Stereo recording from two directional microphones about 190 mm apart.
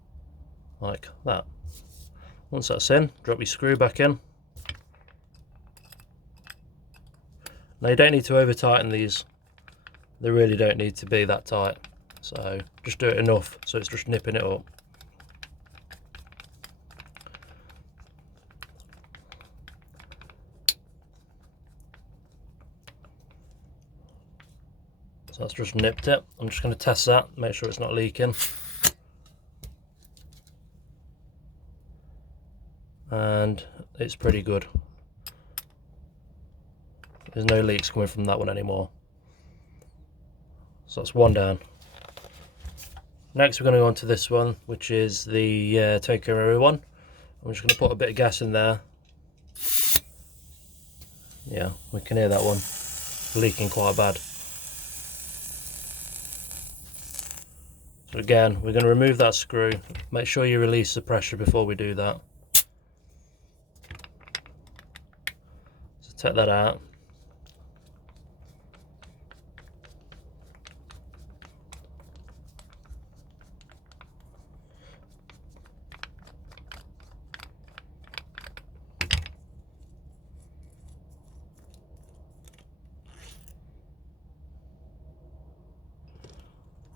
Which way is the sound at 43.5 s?
50° left (ahead or behind).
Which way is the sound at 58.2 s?
55° left (ahead or behind).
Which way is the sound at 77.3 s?
5° left (ahead or behind).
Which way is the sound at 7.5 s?
55° left (ahead or behind).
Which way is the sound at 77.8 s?
5° left (ahead or behind).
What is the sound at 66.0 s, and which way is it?
Speech, 50° left (ahead or behind).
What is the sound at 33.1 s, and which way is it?
Speech, 55° left (ahead or behind).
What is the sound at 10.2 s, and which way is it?
Speech, 55° left (ahead or behind).